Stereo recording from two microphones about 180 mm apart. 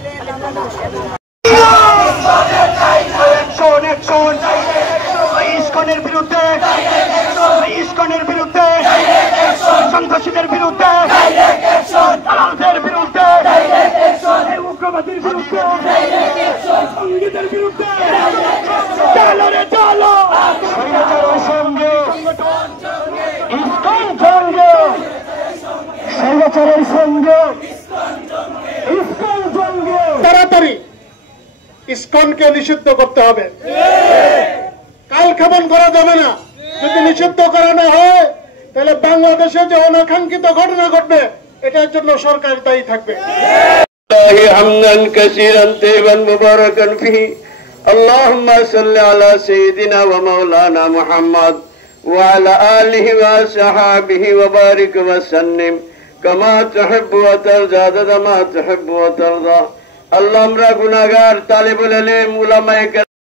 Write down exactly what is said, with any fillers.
ইসকনের বিরুদ্ধে ইসকনের বিরুদ্ধে সন্ত্রাসীদের বিরুদ্ধে দালালদের বিরুদ্ধে উগ্রবাদীর বিরুদ্ধে সঙ্গীদের বিরুদ্ধে ইসকন জঙ্গে স্বৈরাচারের সঙ্গে ইসকন জঙ্গে তাড়াতাড়ি ইসকনকে নিষিদ্ধ করতে হবে। কাল খাবন করা যাবে না। যদি নিষিদ্ধ করানো হয় তাহলে বাংলাদেশে যে অনাকাঙ্ক্ষিত ঘটনা ঘটবে এটার জন্য সরকার দায়ী থাকবে। হামদান কাসীরান তাইয়িবান মুবারাকান ফিহি আল্লাহুম্মা সাল্লি আলা সাইয়্যিদিনা ওয়া মাওলানা মুহাম্মদ ওয়া আলা আলিহি ওয়া সাহাবিহি ওয়া বারিক ওয়া সাল্লিম কামা তুহিব্বু ওয়া তারজা কামা তুহিব্বু ওয়া তারজা। আল্লাহ আমরা গুনাহগার তালিবুল ইলম উলামায়ে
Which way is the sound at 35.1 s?
65° left (ahead or behind).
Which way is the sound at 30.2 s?
60° left (ahead or behind).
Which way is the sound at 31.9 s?
60° left (ahead or behind).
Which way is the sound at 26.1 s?
Centre (ahead or behind).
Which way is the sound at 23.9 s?
35° left (ahead or behind).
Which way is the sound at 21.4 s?
10° left (ahead or behind).